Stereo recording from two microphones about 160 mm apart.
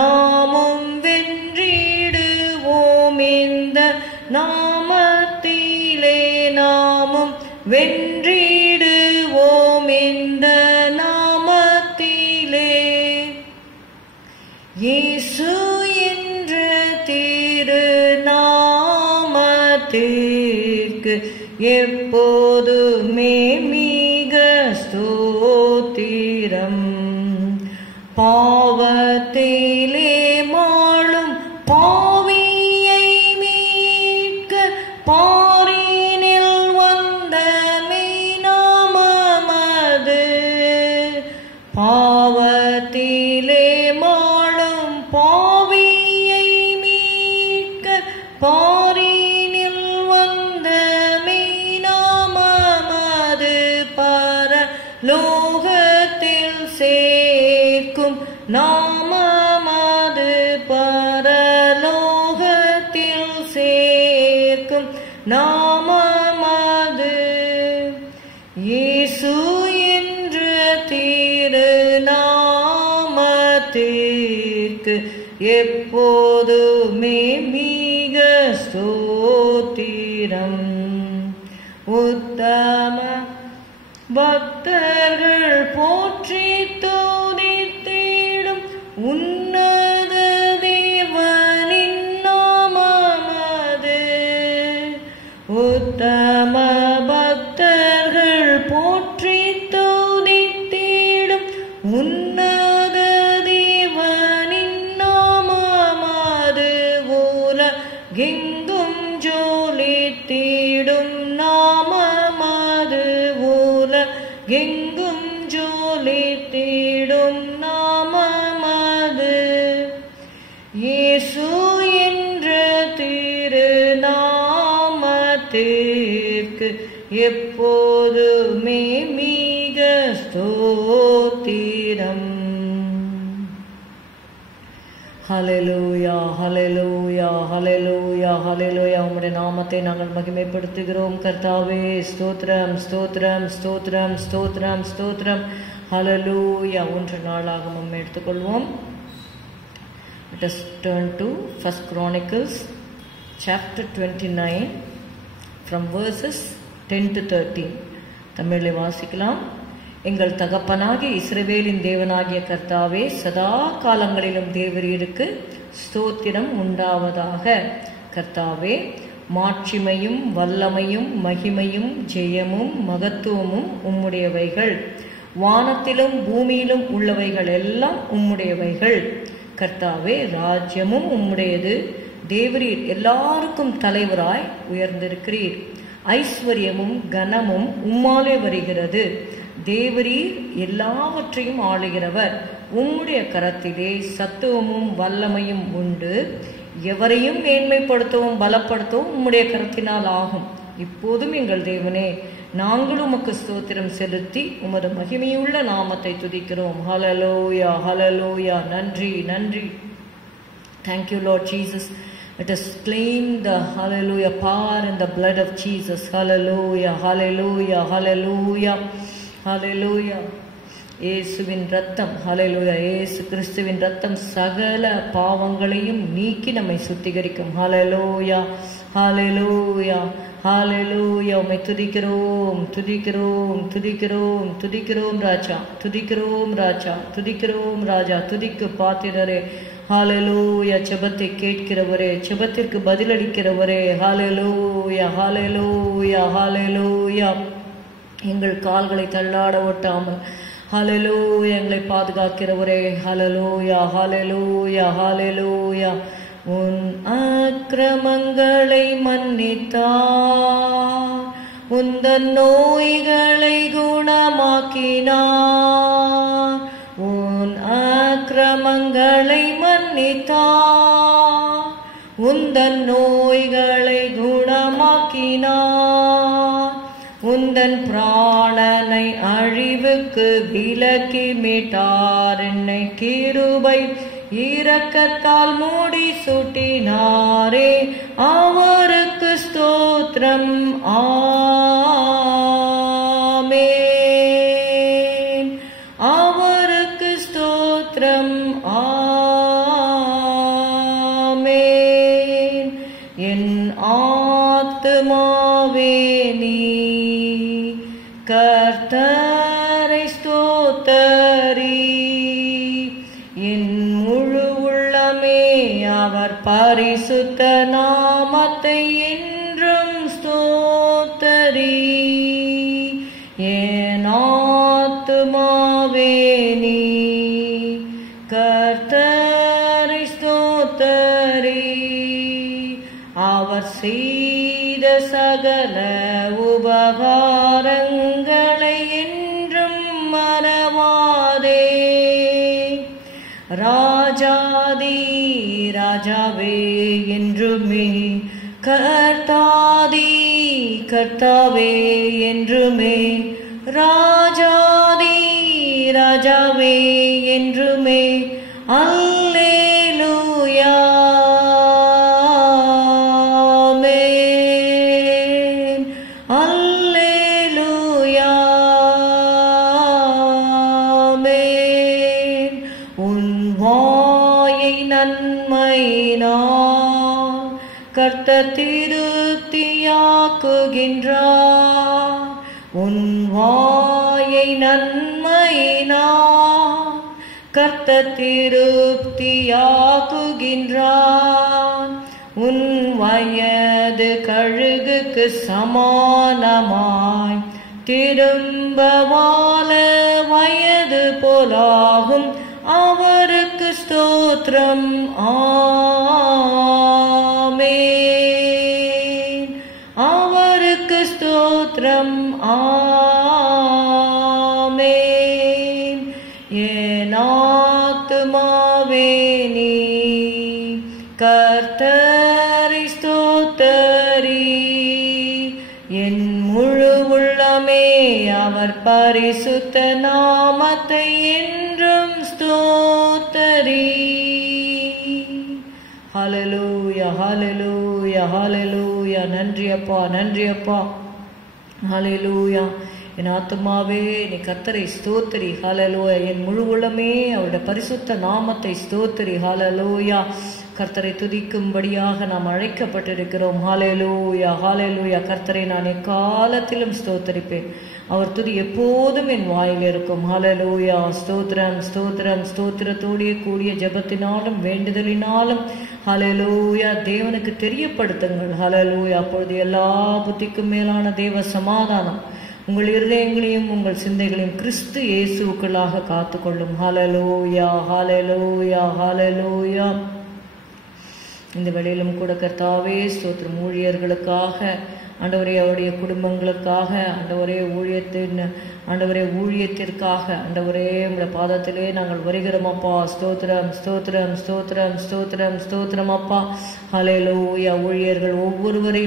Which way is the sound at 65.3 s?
55° right (ahead or behind).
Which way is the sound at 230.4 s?
55° right (ahead or behind).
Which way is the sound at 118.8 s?
55° right (ahead or behind).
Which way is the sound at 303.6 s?
55° right (ahead or behind).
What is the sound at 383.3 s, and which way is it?
Mantra, 55° right (ahead or behind).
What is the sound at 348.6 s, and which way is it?
Mantra, 55° right (ahead or behind).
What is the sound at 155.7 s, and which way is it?
A woman's voice, 55° right (ahead or behind).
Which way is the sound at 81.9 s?
55° right (ahead or behind).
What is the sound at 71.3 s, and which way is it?
Music, 55° right (ahead or behind).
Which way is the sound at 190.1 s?
55° right (ahead or behind).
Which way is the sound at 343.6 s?
55° right (ahead or behind).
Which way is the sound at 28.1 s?
50° right (ahead or behind).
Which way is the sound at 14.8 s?
55° right (ahead or behind).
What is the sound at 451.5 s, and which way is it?
A man's voice, 55° right (ahead or behind).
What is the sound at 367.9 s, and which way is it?
Music, 55° right (ahead or behind).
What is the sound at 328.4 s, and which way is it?
Music, 55° right (ahead or behind).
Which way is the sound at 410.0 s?
55° right (ahead or behind).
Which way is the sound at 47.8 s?
55° right (ahead or behind).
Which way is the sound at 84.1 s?
55° right (ahead or behind).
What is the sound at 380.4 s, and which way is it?
Music, 55° right (ahead or behind).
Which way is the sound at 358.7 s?
55° right (ahead or behind).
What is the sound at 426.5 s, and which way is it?
Music, 50° right (ahead or behind).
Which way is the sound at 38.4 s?
55° right (ahead or behind).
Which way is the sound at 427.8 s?
55° right (ahead or behind).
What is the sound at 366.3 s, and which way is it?
Mantra, 55° right (ahead or behind).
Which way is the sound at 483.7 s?
50° right (ahead or behind).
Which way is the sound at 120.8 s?
55° right (ahead or behind).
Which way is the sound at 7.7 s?
55° right (ahead or behind).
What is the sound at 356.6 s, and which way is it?
Mantra, 55° right (ahead or behind).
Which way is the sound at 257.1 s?
55° right (ahead or behind).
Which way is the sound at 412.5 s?
55° right (ahead or behind).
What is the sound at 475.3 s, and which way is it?
A man's voice, 55° right (ahead or behind).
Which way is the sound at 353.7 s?
55° right (ahead or behind).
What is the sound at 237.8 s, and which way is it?
A man's voice, 55° right (ahead or behind).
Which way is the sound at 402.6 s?
55° right (ahead or behind).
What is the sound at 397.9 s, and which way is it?
Music, 55° right (ahead or behind).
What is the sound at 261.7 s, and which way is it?
Mantra, 55° right (ahead or behind).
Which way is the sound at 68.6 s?
55° right (ahead or behind).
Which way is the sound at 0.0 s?
55° right (ahead or behind).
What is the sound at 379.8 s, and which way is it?
Mantra, 50° right (ahead or behind).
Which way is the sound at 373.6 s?
55° right (ahead or behind).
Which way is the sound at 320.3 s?
55° right (ahead or behind).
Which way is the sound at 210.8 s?
55° right (ahead or behind).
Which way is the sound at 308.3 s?
55° right (ahead or behind).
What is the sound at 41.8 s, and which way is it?
Mantra, 55° right (ahead or behind).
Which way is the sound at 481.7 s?
55° right (ahead or behind).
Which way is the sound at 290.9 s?
55° right (ahead or behind).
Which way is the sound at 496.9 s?
55° right (ahead or behind).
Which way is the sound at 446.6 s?
55° right (ahead or behind).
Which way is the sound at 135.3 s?
55° right (ahead or behind).